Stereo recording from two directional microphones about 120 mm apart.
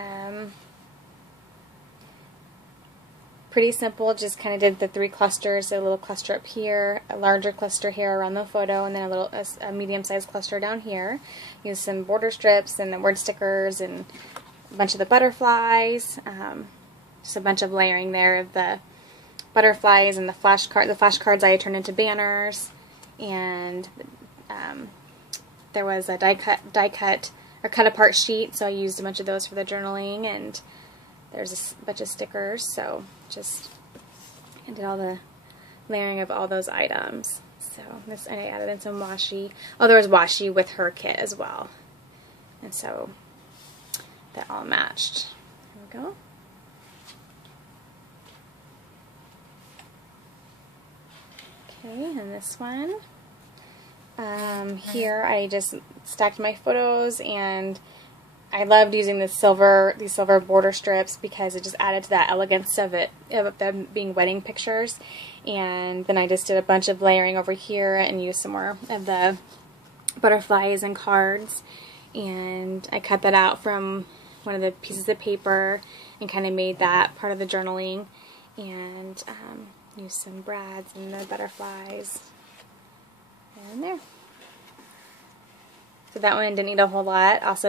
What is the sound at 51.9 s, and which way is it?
A woman's voice, 30° right (ahead or behind).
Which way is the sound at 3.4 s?
35° right (ahead or behind).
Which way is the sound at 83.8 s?
35° right (ahead or behind).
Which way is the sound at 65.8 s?
40° right (ahead or behind).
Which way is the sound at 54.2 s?
35° right (ahead or behind).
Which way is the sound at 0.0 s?
35° right (ahead or behind).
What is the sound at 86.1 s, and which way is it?
Speech, 30° right (ahead or behind).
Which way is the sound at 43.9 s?
30° right (ahead or behind).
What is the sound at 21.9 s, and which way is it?
A woman's voice, 35° right (ahead or behind).